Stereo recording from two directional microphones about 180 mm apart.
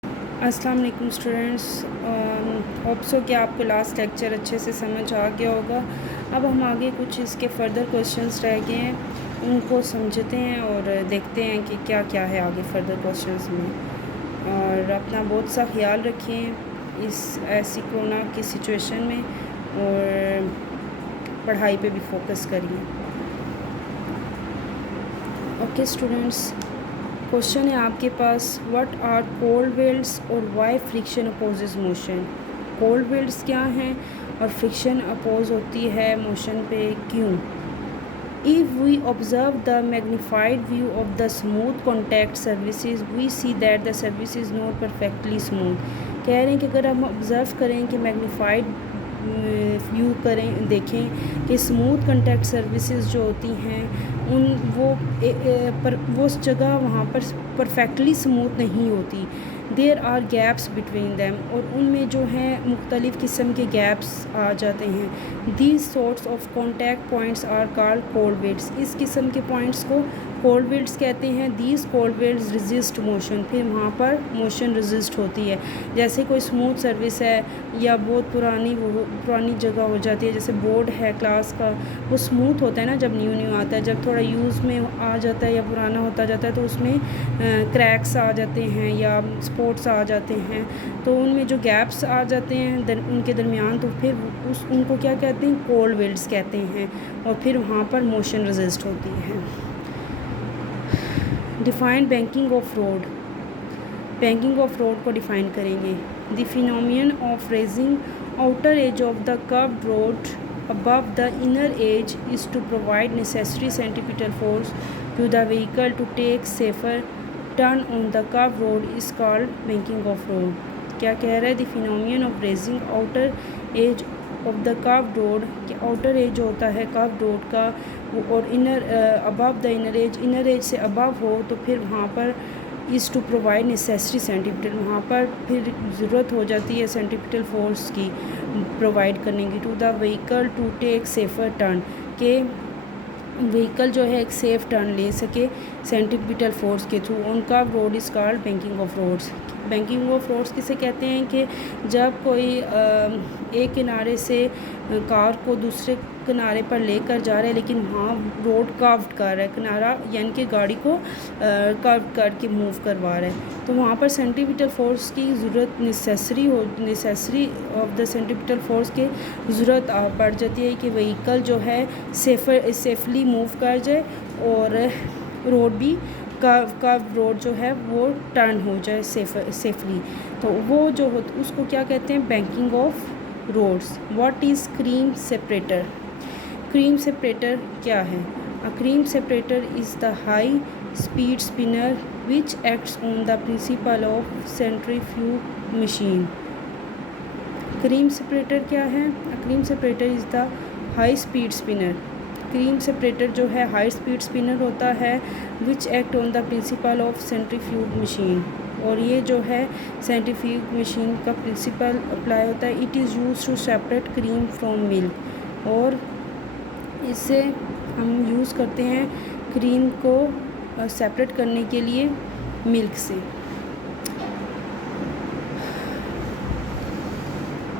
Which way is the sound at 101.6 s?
50° left (ahead or behind).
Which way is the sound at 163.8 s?
45° left (ahead or behind).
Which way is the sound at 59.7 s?
50° left (ahead or behind).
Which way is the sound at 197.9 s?
50° left (ahead or behind).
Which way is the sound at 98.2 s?
45° left (ahead or behind).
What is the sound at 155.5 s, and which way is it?
Speech, 45° left (ahead or behind).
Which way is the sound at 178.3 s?
50° left (ahead or behind).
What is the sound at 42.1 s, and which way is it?
Speech, 50° left (ahead or behind).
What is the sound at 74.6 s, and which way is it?
Speech, 50° left (ahead or behind).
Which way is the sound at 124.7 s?
50° left (ahead or behind).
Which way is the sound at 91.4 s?
50° left (ahead or behind).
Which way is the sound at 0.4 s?
45° left (ahead or behind).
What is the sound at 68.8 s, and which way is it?
Speech, 50° left (ahead or behind).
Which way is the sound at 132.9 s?
50° left (ahead or behind).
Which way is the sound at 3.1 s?
45° left (ahead or behind).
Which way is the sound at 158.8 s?
50° left (ahead or behind).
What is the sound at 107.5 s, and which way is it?
Speech, 50° left (ahead or behind).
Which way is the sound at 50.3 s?
50° left (ahead or behind).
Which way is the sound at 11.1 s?
50° left (ahead or behind).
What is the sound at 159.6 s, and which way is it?
Speech, 50° left (ahead or behind).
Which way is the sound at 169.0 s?
45° left (ahead or behind).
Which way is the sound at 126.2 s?
45° left (ahead or behind).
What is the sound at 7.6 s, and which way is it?
Speech, 45° left (ahead or behind).